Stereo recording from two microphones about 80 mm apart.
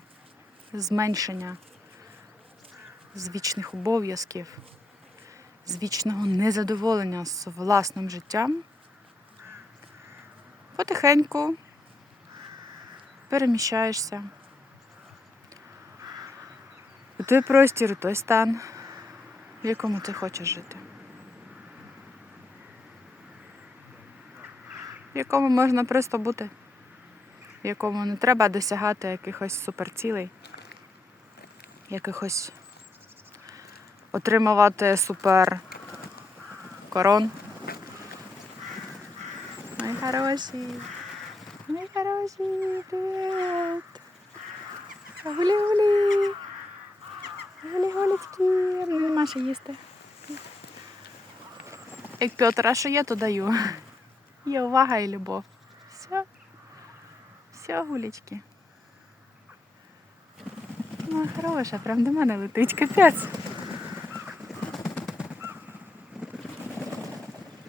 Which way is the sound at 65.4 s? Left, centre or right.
Right.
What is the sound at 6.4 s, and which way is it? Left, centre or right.
Speech, right.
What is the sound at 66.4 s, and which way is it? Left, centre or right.
Vehicle, centre.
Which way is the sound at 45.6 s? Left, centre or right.
Right.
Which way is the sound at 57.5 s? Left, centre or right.
Right.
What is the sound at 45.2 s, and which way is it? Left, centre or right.
Speech, right.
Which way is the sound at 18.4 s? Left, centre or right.
Right.